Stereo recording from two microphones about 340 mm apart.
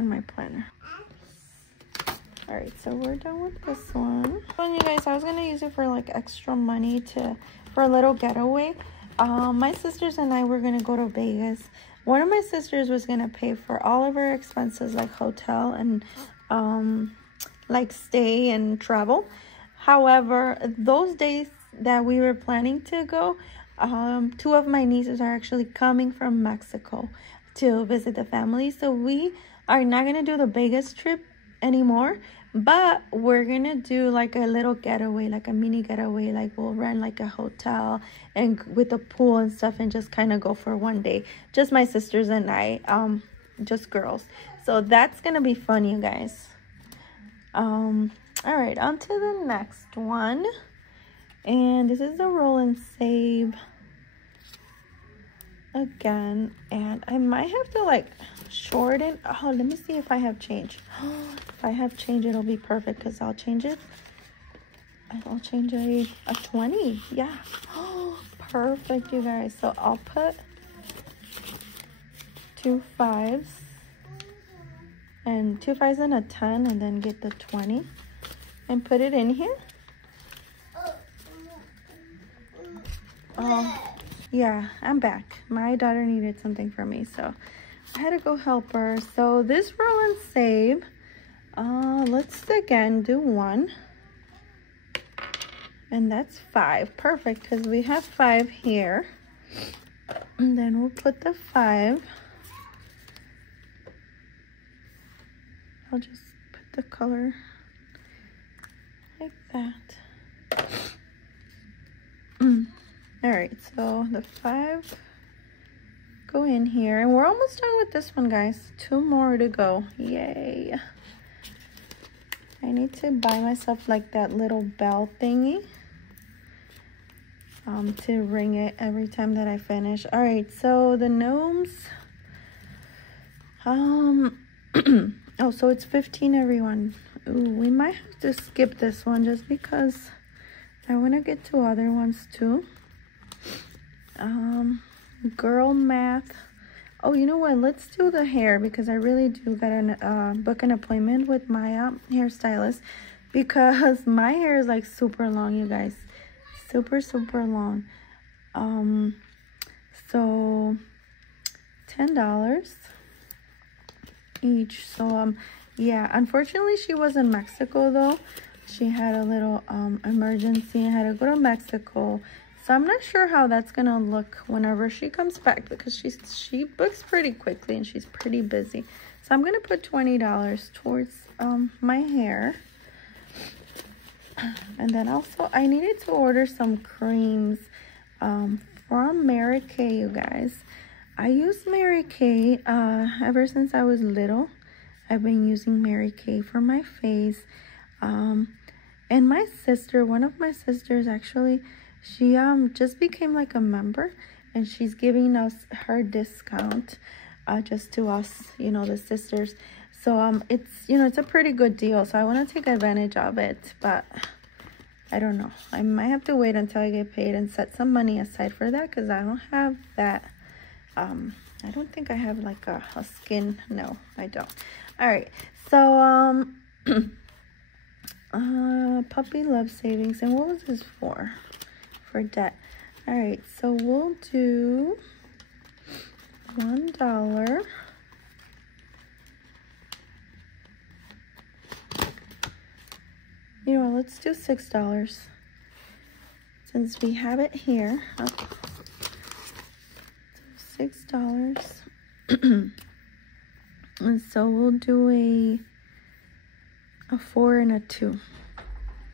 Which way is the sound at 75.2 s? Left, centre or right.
Centre.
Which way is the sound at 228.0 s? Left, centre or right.
Left.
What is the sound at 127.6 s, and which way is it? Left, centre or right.
Speech, left.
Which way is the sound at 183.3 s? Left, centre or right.
Left.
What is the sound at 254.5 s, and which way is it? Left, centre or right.
Mantra, left.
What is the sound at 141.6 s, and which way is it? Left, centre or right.
Speech, left.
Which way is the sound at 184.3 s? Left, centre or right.
Left.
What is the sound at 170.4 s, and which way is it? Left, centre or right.
A woman's voice, centre.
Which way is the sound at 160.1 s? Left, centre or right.
Left.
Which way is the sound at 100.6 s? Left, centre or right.
Left.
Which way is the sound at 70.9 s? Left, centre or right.
Left.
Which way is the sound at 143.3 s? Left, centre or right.
Left.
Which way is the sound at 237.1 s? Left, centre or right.
Left.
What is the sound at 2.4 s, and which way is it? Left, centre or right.
A woman's voice, centre.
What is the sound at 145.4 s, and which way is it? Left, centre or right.
Speech, left.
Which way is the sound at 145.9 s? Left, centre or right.
Left.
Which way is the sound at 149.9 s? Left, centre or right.
Left.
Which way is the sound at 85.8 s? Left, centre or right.
Left.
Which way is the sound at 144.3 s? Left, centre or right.
Left.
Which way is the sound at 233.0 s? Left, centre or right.
Centre.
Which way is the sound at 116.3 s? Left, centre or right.
Left.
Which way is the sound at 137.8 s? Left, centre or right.
Left.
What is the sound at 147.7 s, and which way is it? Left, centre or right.
Speech, left.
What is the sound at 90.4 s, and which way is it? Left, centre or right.
Speech, centre.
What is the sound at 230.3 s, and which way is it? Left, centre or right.
Speech, left.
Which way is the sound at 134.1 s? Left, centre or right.
Left.